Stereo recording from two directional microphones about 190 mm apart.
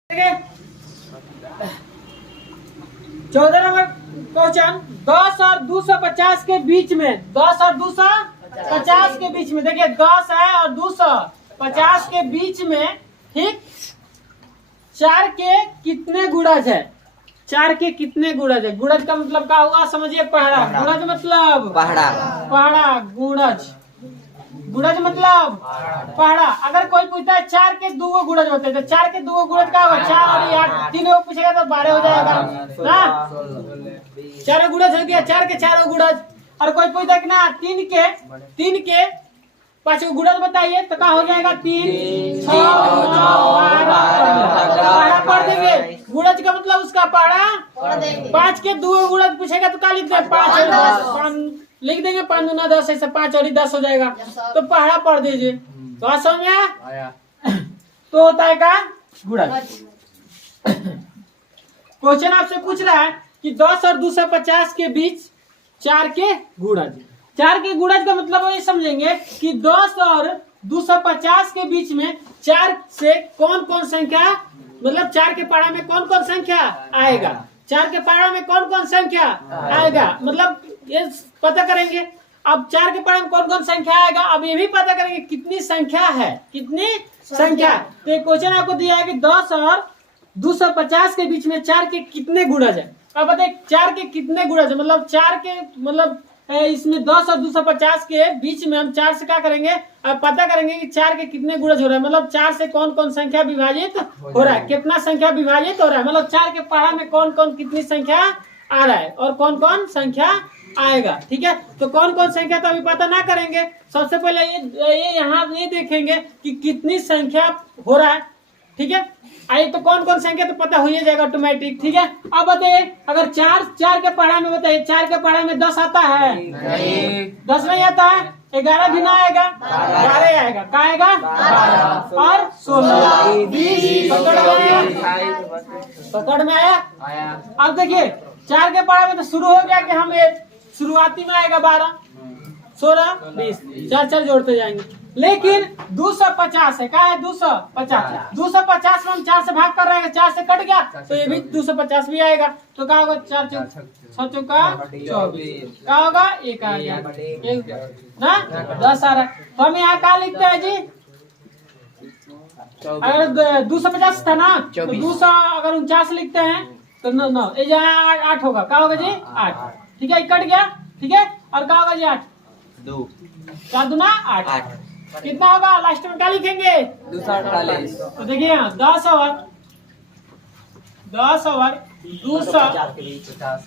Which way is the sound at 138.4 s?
25° right (ahead or behind).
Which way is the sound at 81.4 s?
40° right (ahead or behind).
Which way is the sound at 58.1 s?
20° right (ahead or behind).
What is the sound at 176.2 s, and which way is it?
A woman's voice, 40° right (ahead or behind).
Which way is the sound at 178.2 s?
30° right (ahead or behind).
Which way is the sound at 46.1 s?
30° right (ahead or behind).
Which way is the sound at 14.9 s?
30° right (ahead or behind).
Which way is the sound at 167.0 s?
25° right (ahead or behind).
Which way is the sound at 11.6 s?
25° right (ahead or behind).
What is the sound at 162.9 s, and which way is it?
A woman's voice, 25° right (ahead or behind).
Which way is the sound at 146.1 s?
25° right (ahead or behind).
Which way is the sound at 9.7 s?
30° right (ahead or behind).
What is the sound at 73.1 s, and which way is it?
Speech, 40° right (ahead or behind).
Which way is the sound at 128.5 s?
30° right (ahead or behind).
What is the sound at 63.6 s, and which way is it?
Speech, 35° right (ahead or behind).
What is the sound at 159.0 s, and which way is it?
A woman's voice, 25° right (ahead or behind).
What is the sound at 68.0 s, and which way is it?
Speech, 20° right (ahead or behind).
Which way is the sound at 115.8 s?
40° right (ahead or behind).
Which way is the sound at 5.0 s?
30° right (ahead or behind).